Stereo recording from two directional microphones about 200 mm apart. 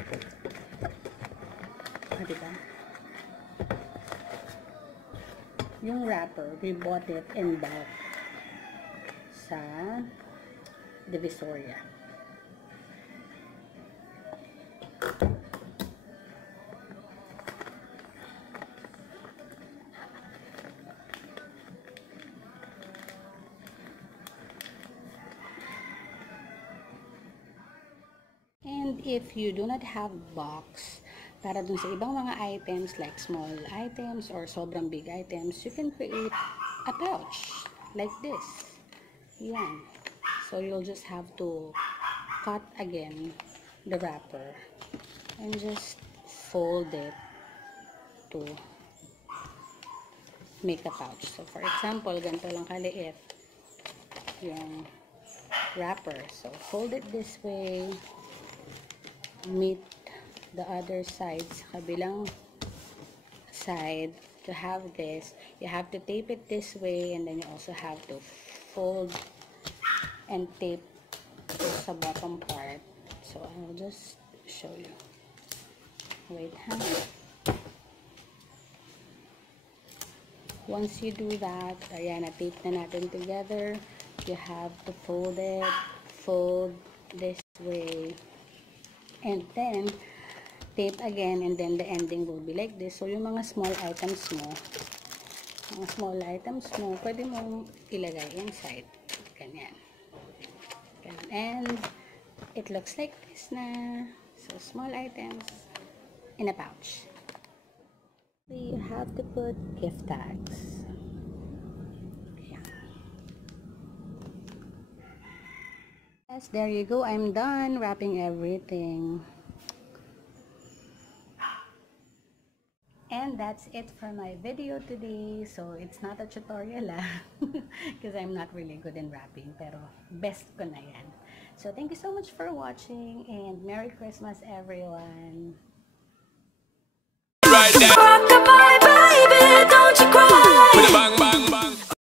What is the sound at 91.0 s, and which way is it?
Speech, centre (ahead or behind).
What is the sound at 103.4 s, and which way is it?
A woman's voice, centre (ahead or behind).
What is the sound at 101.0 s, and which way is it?
Speech, centre (ahead or behind).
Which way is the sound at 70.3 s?
10° left (ahead or behind).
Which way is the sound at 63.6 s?
Centre (ahead or behind).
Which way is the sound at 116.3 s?
15° left (ahead or behind).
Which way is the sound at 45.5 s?
25° left (ahead or behind).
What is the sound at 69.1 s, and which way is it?
Camera, 25° left (ahead or behind).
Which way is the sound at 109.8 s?
Centre (ahead or behind).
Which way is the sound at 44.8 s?
25° left (ahead or behind).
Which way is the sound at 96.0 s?
Centre (ahead or behind).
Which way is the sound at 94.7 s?
10° left (ahead or behind).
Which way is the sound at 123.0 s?
Centre (ahead or behind).